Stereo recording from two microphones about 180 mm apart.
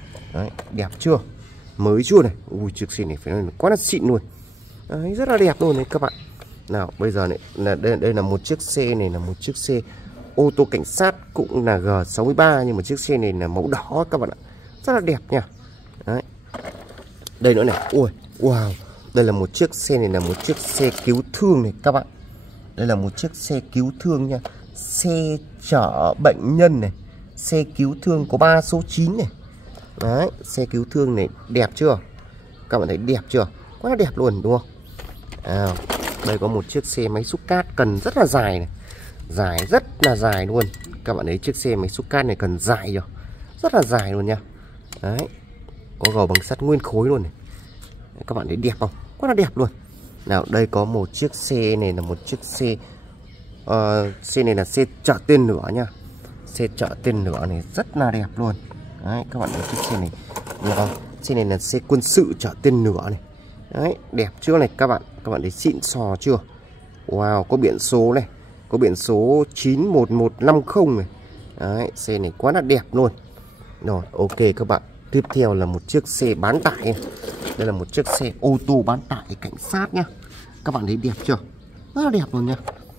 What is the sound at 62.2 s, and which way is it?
Speech, 15° right (ahead or behind).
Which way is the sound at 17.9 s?
20° right (ahead or behind).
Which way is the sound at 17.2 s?
25° right (ahead or behind).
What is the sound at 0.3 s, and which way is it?
Speech, 10° right (ahead or behind).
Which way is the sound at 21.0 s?
15° right (ahead or behind).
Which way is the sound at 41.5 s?
10° right (ahead or behind).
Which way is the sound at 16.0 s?
15° right (ahead or behind).